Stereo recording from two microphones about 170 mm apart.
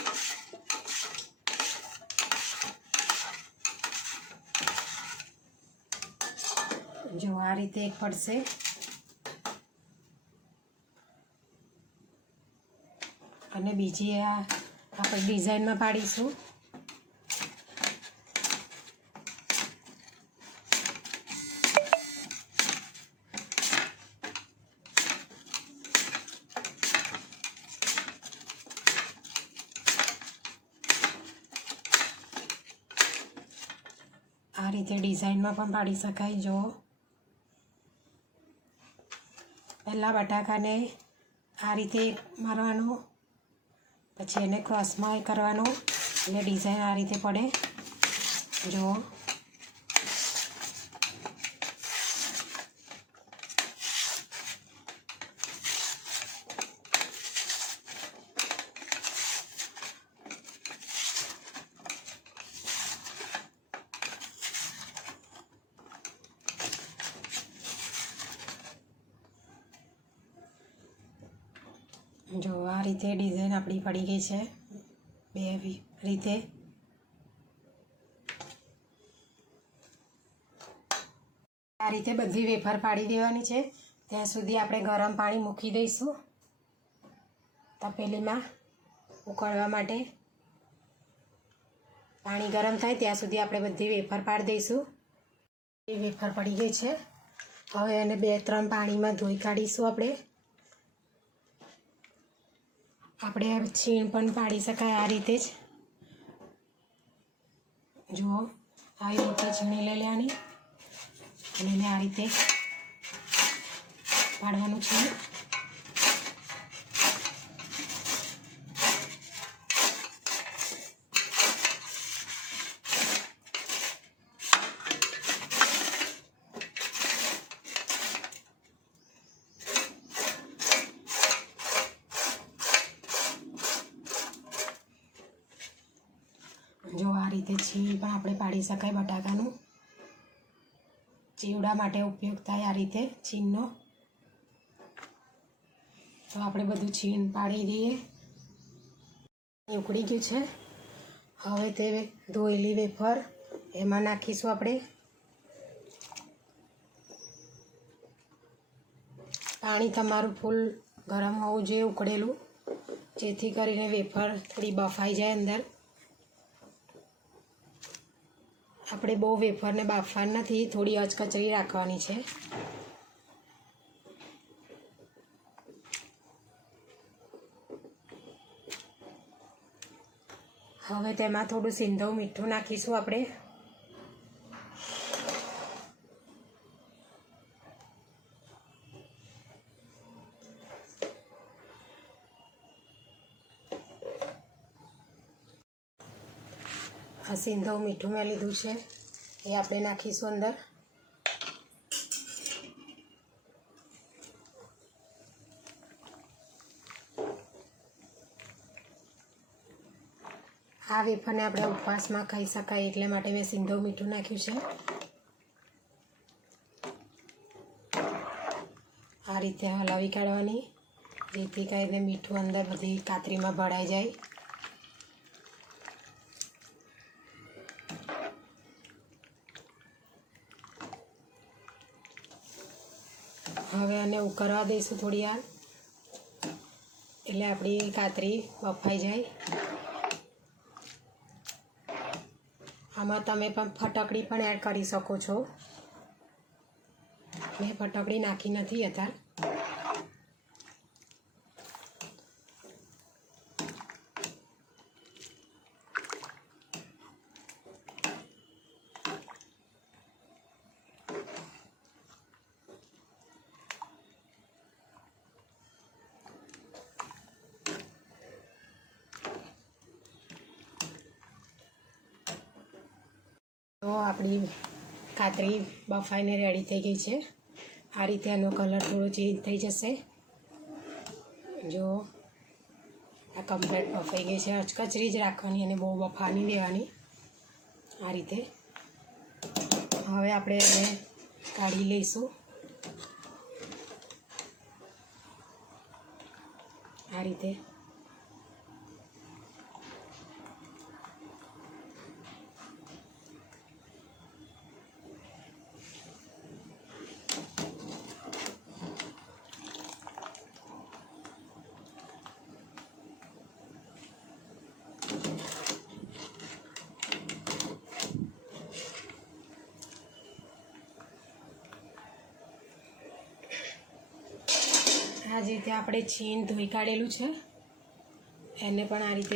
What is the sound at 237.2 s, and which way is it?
Speech, 35° right (ahead or behind).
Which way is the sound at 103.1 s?
35° right (ahead or behind).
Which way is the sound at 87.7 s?
15° right (ahead or behind).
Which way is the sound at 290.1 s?
40° right (ahead or behind).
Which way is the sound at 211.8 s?
25° right (ahead or behind).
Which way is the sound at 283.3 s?
30° right (ahead or behind).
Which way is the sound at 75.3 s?
40° right (ahead or behind).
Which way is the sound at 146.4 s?
30° right (ahead or behind).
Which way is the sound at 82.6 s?
20° right (ahead or behind).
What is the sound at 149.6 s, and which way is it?
Speech, 25° right (ahead or behind).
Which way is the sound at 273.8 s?
20° right (ahead or behind).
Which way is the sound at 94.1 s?
20° right (ahead or behind).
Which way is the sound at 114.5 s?
35° right (ahead or behind).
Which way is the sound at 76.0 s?
40° right (ahead or behind).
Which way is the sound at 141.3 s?
40° right (ahead or behind).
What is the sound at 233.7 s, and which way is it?
Speech, 35° right (ahead or behind).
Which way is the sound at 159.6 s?
25° right (ahead or behind).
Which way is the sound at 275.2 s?
35° right (ahead or behind).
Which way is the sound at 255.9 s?
Centre (ahead or behind).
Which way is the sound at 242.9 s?
35° right (ahead or behind).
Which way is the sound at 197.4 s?
15° right (ahead or behind).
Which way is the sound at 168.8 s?
40° right (ahead or behind).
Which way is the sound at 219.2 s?
30° right (ahead or behind).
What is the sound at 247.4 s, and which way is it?
Speech, 30° right (ahead or behind).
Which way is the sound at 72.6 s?
35° right (ahead or behind).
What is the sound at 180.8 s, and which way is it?
Speech, 20° right (ahead or behind).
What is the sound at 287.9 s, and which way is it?
Speech, 35° right (ahead or behind).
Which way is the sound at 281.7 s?
30° right (ahead or behind).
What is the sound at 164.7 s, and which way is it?
Speech, 35° right (ahead or behind).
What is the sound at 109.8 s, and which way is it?
A woman's voice, 35° right (ahead or behind).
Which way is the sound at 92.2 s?
20° right (ahead or behind).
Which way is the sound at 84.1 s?
25° right (ahead or behind).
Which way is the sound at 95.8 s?
20° right (ahead or behind).